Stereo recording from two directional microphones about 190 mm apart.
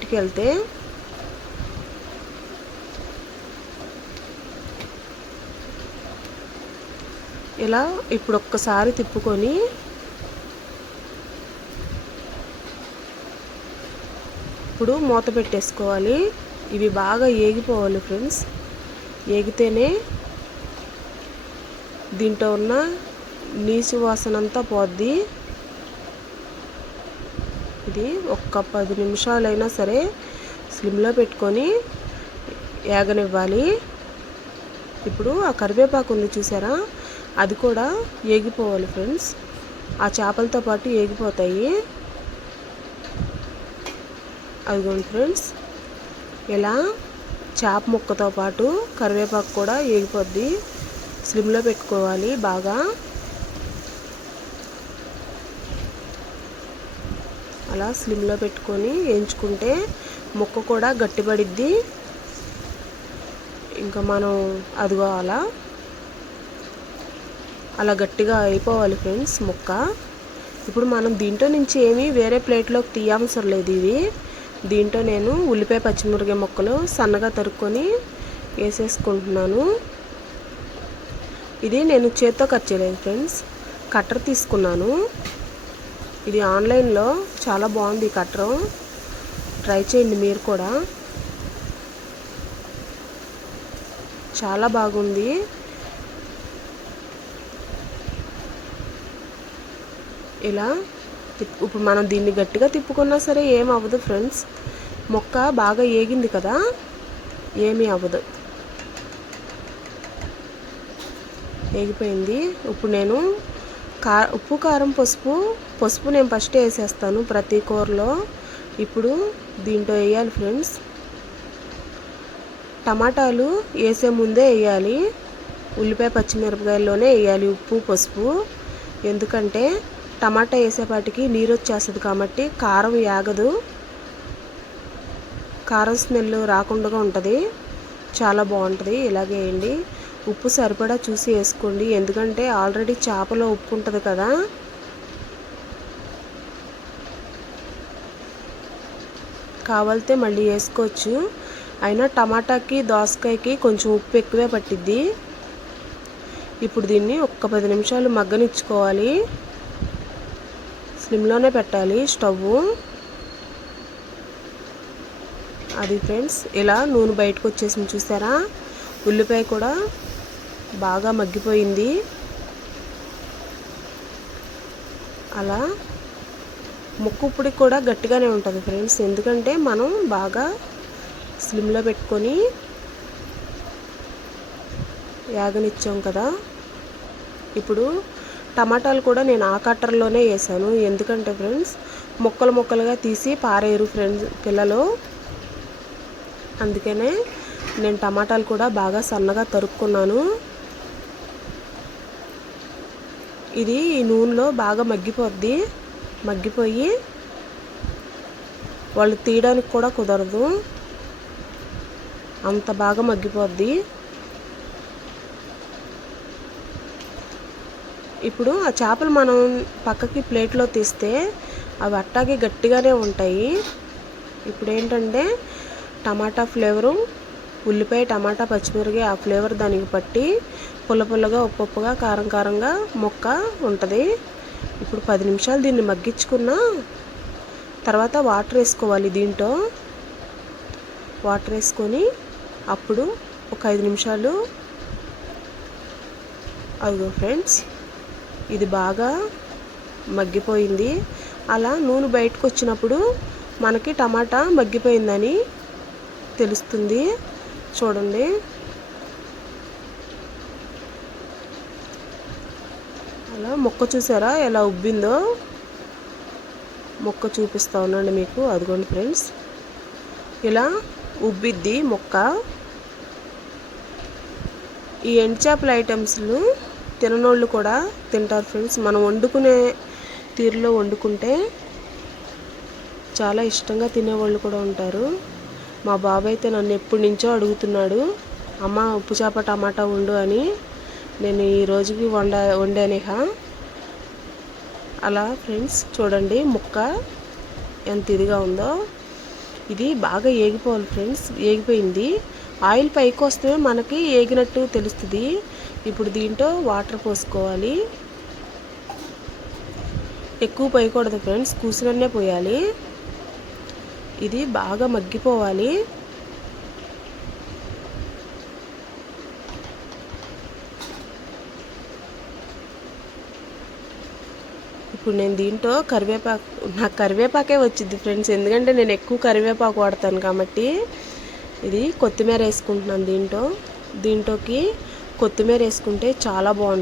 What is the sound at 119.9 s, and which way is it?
Speech, 5° right (ahead or behind).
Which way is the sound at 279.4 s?
10° right (ahead or behind).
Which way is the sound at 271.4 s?
5° right (ahead or behind).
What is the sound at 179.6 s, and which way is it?
Speech, 5° left (ahead or behind).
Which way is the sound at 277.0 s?
5° right (ahead or behind).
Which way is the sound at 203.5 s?
10° right (ahead or behind).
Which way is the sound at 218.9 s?
5° left (ahead or behind).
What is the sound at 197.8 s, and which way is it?
Speech, 5° right (ahead or behind).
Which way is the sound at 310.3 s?
5° right (ahead or behind).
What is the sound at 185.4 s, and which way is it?
Speech, 5° right (ahead or behind).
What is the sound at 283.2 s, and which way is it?
Speech, centre (ahead or behind).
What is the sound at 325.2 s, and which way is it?
Speech, 10° right (ahead or behind).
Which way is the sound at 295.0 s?
Centre (ahead or behind).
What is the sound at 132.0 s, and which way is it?
A woman's voice, 5° left (ahead or behind).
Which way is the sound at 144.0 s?
Centre (ahead or behind).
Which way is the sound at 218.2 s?
Centre (ahead or behind).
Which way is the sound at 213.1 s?
5° right (ahead or behind).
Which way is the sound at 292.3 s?
5° right (ahead or behind).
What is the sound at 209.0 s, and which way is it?
Speech, 10° right (ahead or behind).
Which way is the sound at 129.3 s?
5° right (ahead or behind).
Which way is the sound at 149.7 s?
5° right (ahead or behind).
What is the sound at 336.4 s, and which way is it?
Speech, 5° left (ahead or behind).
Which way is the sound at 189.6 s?
5° right (ahead or behind).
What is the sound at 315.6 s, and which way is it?
Speech, 10° right (ahead or behind).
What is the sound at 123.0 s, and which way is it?
A woman's voice, 5° right (ahead or behind).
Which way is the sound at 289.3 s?
5° left (ahead or behind).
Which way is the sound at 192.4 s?
5° right (ahead or behind).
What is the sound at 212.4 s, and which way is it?
Speech, 10° left (ahead or behind).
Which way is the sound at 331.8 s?
Centre (ahead or behind).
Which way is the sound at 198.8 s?
5° left (ahead or behind).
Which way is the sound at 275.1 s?
5° right (ahead or behind).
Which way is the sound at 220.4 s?
5° right (ahead or behind).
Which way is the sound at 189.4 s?
5° left (ahead or behind).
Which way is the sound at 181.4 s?
25° right (ahead or behind).